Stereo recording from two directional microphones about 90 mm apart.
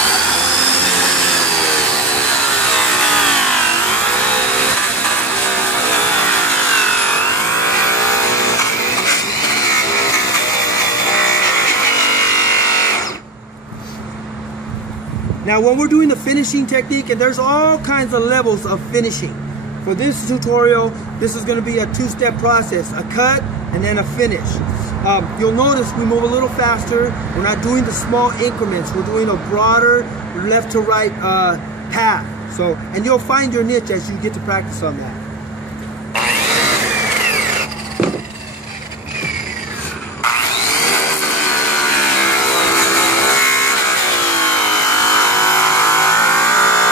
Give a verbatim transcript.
Now when we're doing the finishing technique, and there's all kinds of levels of finishing. For this tutorial, this is going to be a two-step process, a cut and then a finish. Um, you'll notice we move a little faster. We're not doing the small increments. We're doing a broader left to right uh, path. So, and you'll find your niche as you get to practice on that.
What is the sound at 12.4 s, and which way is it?
Electric toothbrush, 35° left (ahead or behind).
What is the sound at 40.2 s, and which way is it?
Vacuum cleaner, 35° left (ahead or behind).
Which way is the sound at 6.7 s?
15° left (ahead or behind).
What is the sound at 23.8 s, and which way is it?
Speech, 45° left (ahead or behind).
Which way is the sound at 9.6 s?
35° left (ahead or behind).